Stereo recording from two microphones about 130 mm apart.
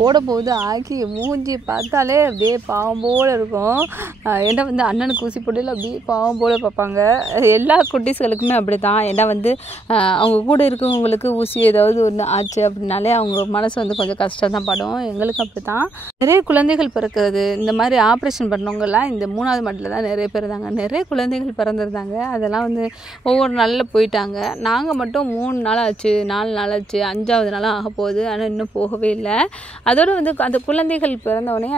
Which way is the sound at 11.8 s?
55° left (ahead or behind).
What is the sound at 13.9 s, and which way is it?
Speech, 40° left (ahead or behind).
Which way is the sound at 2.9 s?
5° right (ahead or behind).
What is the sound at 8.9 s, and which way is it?
Speech, 55° left (ahead or behind).